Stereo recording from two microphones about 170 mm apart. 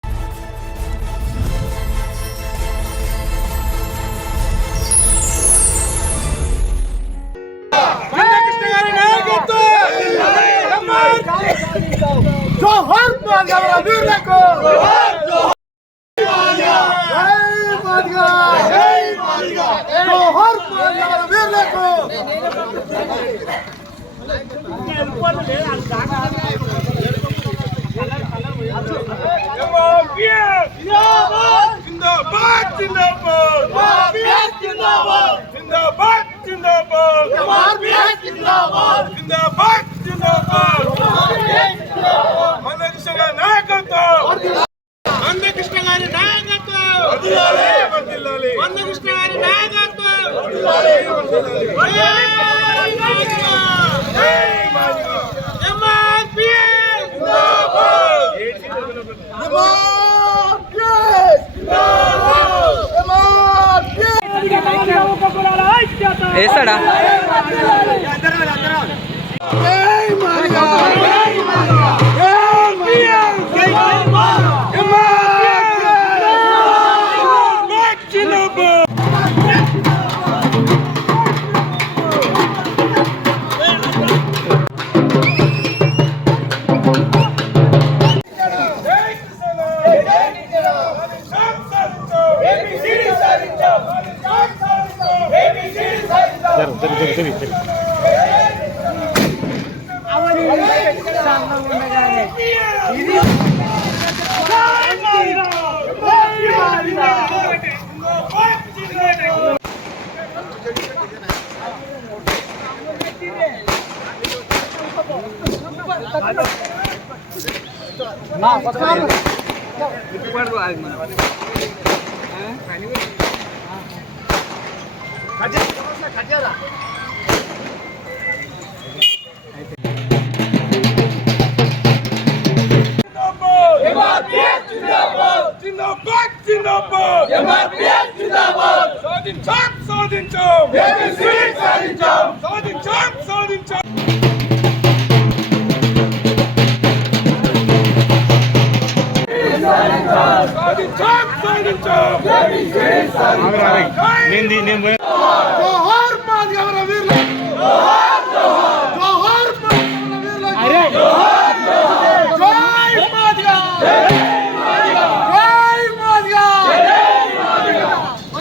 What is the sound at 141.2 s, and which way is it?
Battle cry, 20° left (ahead or behind).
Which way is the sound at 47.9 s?
15° left (ahead or behind).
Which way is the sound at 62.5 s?
20° left (ahead or behind).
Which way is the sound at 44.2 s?
35° left (ahead or behind).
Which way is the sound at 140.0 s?
25° left (ahead or behind).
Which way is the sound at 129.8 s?
65° left (ahead or behind).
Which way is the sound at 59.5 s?
35° left (ahead or behind).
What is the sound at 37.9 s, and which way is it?
Male singing, 25° left (ahead or behind).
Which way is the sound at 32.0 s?
20° left (ahead or behind).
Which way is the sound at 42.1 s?
25° left (ahead or behind).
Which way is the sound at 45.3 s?
20° left (ahead or behind).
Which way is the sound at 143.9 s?
60° left (ahead or behind).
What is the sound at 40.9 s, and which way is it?
Speech, 30° left (ahead or behind).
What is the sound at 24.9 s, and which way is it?
Male singing, 20° left (ahead or behind).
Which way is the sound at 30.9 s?
50° left (ahead or behind).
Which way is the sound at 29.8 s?
20° left (ahead or behind).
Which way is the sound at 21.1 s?
25° left (ahead or behind).